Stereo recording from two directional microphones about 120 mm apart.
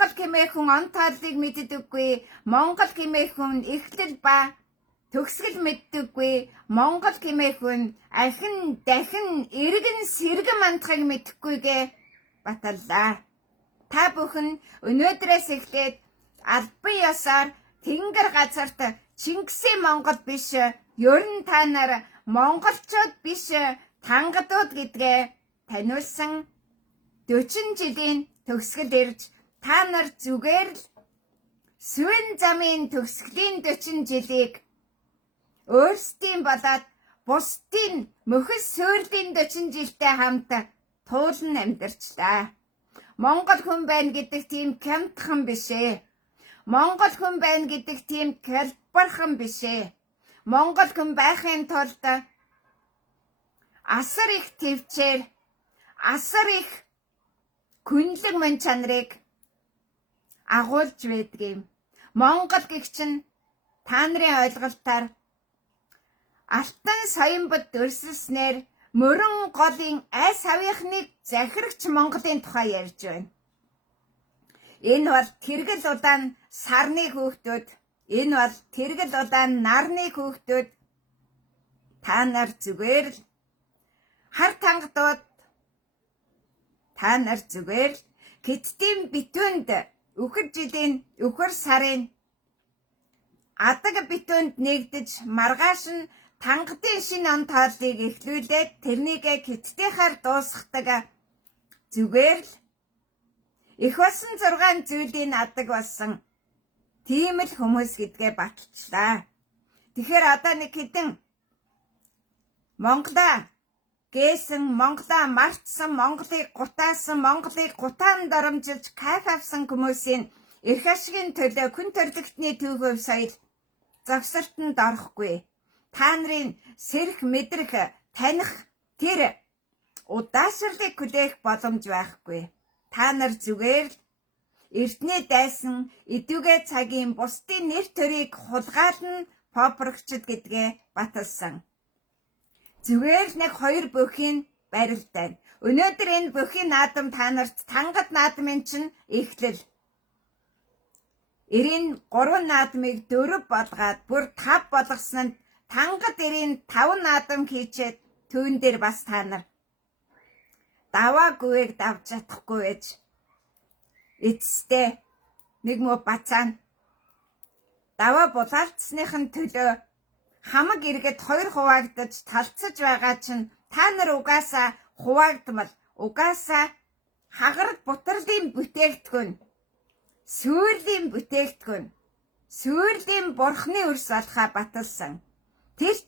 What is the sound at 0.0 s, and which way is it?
Speech, 25° right (ahead or behind).